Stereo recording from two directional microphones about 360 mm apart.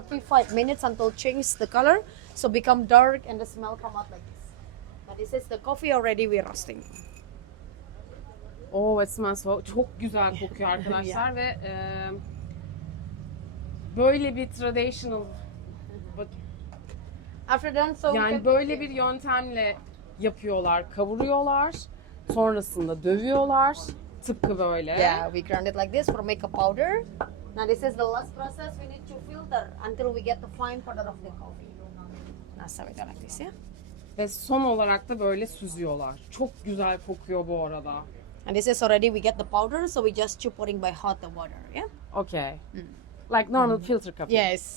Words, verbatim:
five minutes until change the color, so become dark and the smell come out like this. But this is the coffee already we're roasting. Oh, it smells so. Çok güzel kokuyor arkadaşlar yeah. ve e, böyle bir traditional After done, so yani böyle bir yöntemle yapıyorlar, kavuruyorlar, sonrasında dövüyorlar, tıpkı böyle. Yeah, we grind it like this for make a powder. Now this is the last process. We need to filter until we get the fine powder of the coffee. Now so we do like this, yeah. Ve son olarak da böyle süzüyorlar. Çok güzel kokuyor bu arada. And this is already we get the powder, so we just keep pouring by hot the water, yeah. Okay. Mm. Like normal mm. filter coffee. Yes.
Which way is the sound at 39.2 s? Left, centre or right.
Right.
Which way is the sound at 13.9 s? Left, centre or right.
Left.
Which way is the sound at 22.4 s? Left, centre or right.
Centre.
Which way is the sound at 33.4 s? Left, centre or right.
Right.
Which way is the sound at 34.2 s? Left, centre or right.
Centre.